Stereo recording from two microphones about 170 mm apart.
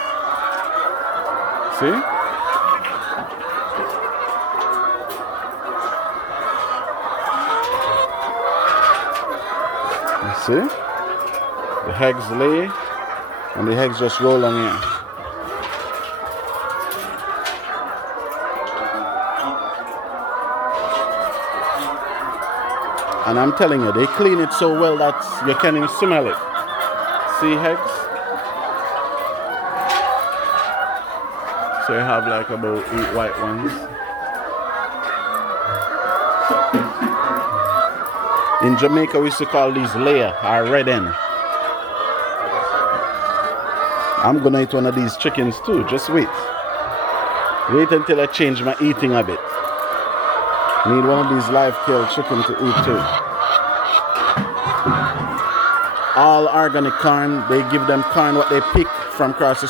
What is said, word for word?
¿Sí? See? The eggs lay and the eggs just roll on here. And I'm telling you, they clean it so well that you can't even smell it. See eggs? So you have like about eight white ones. In Jamaica, we used to call these layer or red hen. I'm gonna eat one of these chickens too. Just wait. Wait until I change my eating habit. Need one of these live killed chicken to eat too. All organic corn. They give them corn what they pick from across the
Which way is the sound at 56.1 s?
35° left (ahead or behind).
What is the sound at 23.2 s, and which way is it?
Speech, 20° left (ahead or behind).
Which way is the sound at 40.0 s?
5° left (ahead or behind).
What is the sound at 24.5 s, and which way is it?
Speech, 35° left (ahead or behind).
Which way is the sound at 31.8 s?
10° left (ahead or behind).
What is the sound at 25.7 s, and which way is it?
Speech, 10° left (ahead or behind).